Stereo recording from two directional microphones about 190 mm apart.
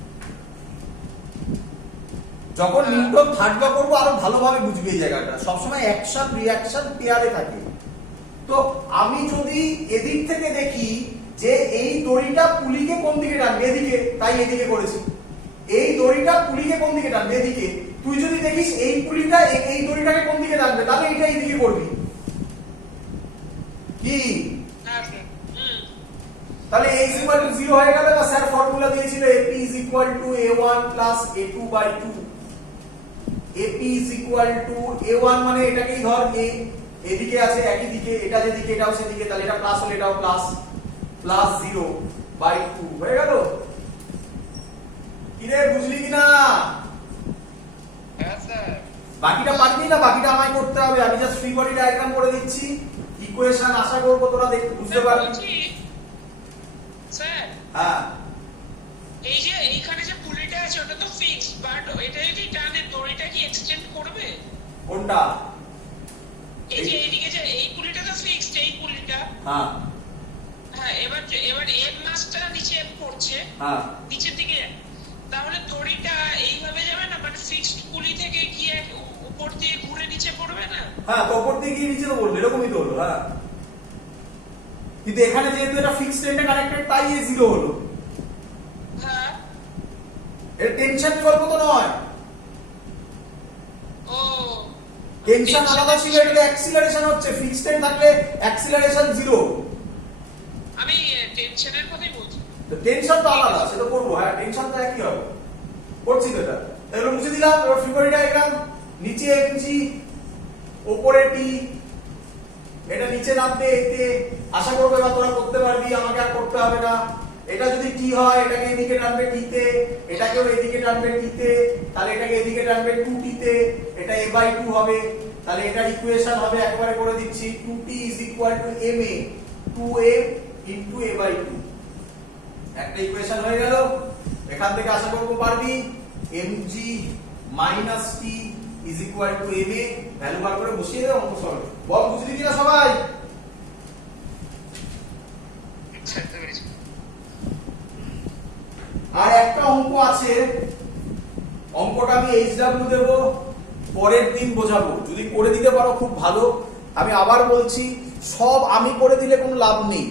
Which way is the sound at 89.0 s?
55° left (ahead or behind).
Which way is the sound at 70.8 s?
55° left (ahead or behind).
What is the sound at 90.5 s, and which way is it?
A man's voice, 20° left (ahead or behind).